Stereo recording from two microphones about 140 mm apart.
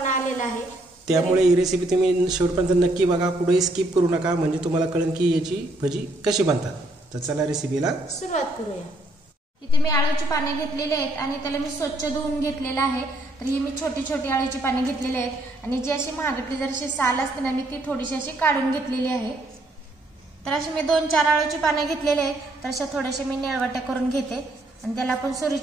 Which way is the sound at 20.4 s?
5° left (ahead or behind).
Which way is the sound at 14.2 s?
15° left (ahead or behind).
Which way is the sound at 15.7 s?
20° left (ahead or behind).